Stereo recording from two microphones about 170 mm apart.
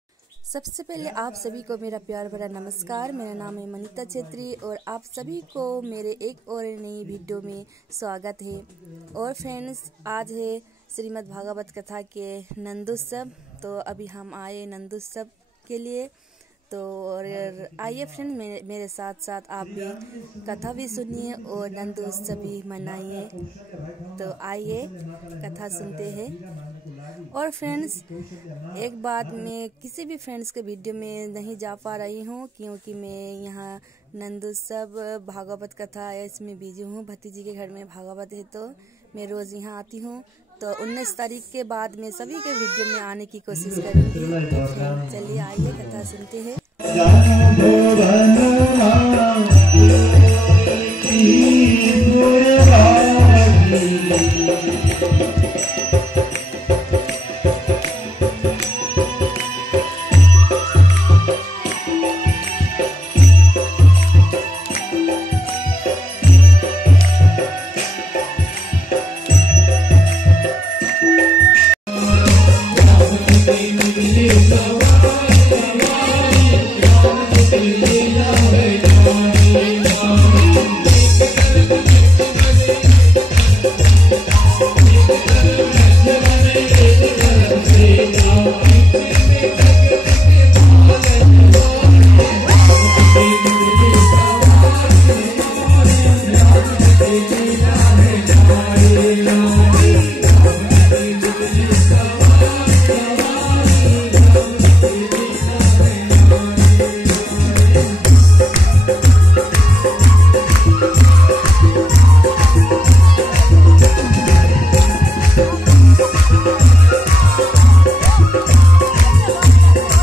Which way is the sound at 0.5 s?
20° right (ahead or behind).